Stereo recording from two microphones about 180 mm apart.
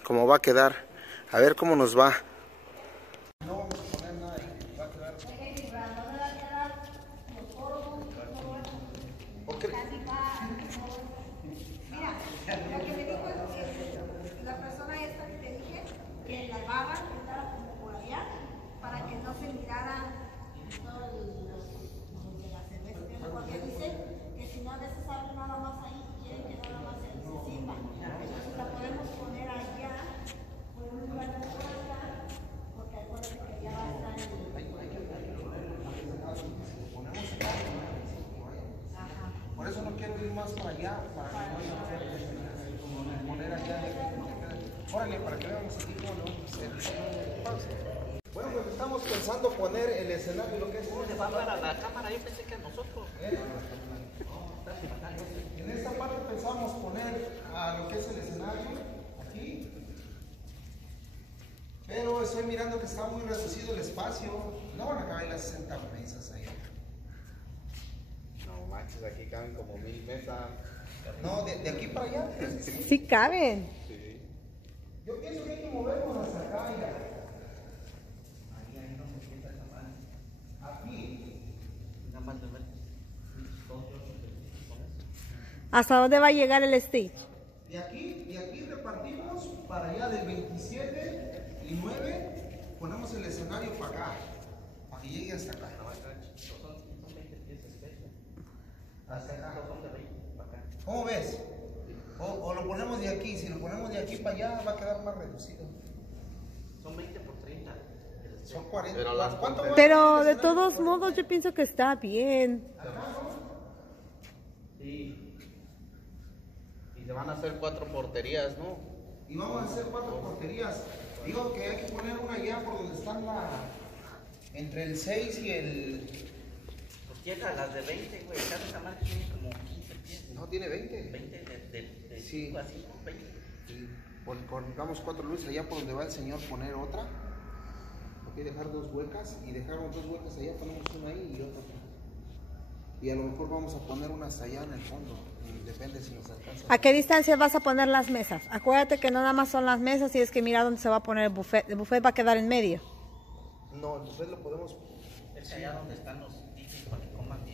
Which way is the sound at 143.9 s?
15° left (ahead or behind).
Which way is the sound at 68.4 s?
15° left (ahead or behind).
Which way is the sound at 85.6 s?
5° left (ahead or behind).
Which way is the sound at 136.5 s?
10° left (ahead or behind).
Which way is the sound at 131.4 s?
10° right (ahead or behind).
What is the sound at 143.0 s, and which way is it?
A man's voice, 60° left (ahead or behind).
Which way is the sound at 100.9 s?
Centre (ahead or behind).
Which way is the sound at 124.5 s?
Centre (ahead or behind).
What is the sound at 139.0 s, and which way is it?
A man's voice, 50° left (ahead or behind).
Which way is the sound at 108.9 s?
15° right (ahead or behind).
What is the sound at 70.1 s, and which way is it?
A woman's voice, 15° left (ahead or behind).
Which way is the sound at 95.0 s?
Centre (ahead or behind).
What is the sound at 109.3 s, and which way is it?
A man's voice, centre (ahead or behind).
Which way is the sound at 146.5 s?
Centre (ahead or behind).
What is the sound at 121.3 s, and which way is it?
A man's voice, 5° right (ahead or behind).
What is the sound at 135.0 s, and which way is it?
A woman's voice, 5° right (ahead or behind).